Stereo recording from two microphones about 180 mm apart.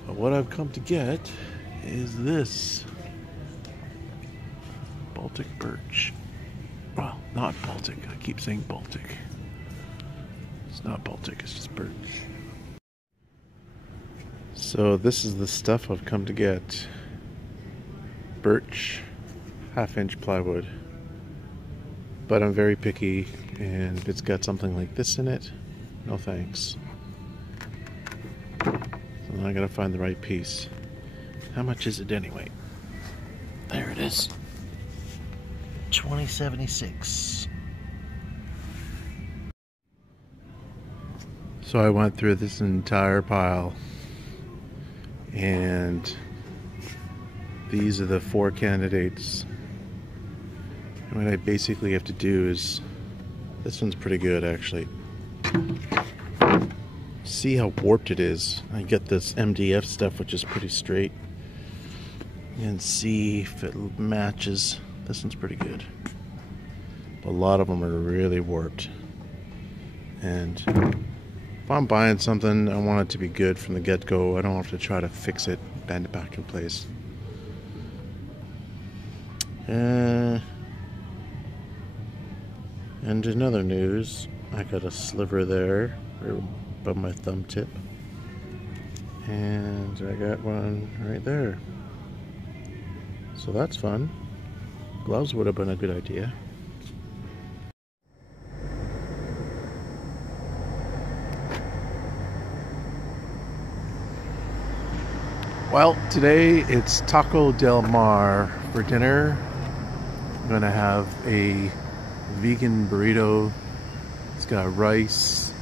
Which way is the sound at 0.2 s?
Centre (ahead or behind).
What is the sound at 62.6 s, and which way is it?
Speech, centre (ahead or behind).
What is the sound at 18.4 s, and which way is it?
Speech, centre (ahead or behind).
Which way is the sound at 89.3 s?
5° left (ahead or behind).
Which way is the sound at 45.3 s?
10° right (ahead or behind).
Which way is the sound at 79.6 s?
Centre (ahead or behind).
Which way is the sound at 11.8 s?
20° right (ahead or behind).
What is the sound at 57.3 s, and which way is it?
Speech, centre (ahead or behind).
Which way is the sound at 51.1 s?
Centre (ahead or behind).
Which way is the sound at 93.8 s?
5° left (ahead or behind).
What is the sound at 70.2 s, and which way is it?
Speech, 5° right (ahead or behind).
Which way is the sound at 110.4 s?
10° right (ahead or behind).